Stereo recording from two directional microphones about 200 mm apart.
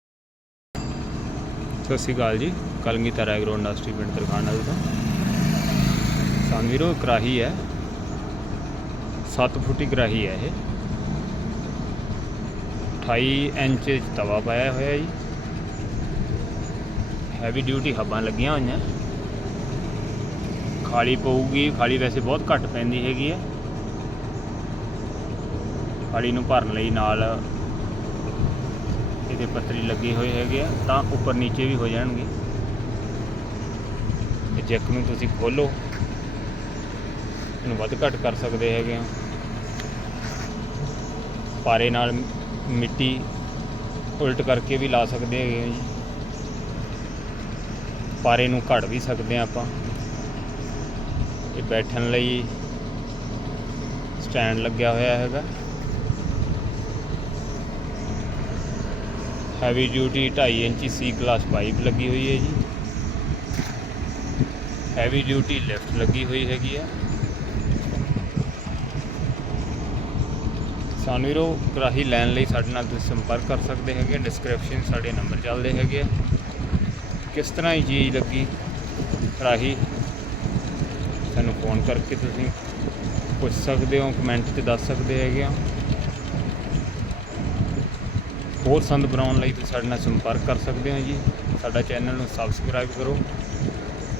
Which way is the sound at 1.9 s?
Centre (ahead or behind).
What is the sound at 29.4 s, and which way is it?
Speech, 5° right (ahead or behind).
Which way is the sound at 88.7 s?
5° right (ahead or behind).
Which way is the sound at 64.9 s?
Centre (ahead or behind).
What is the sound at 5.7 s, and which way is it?
Vehicle, 60° left (ahead or behind).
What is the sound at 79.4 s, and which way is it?
Speech, centre (ahead or behind).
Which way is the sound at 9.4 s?
5° right (ahead or behind).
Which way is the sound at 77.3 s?
Centre (ahead or behind).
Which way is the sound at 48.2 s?
Centre (ahead or behind).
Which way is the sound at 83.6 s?
Centre (ahead or behind).